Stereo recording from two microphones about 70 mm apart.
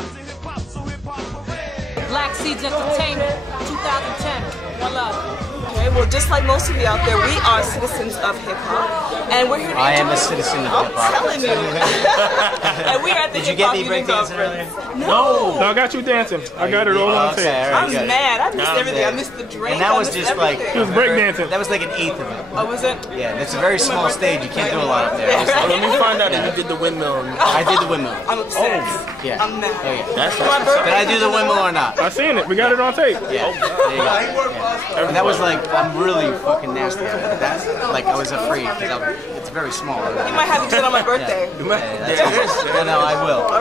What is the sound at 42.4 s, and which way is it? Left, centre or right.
A man's voice, centre.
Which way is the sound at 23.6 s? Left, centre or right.
Centre.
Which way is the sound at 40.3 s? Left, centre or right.
Centre.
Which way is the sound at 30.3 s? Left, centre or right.
Centre.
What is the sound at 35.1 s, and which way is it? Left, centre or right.
A man's voice, centre.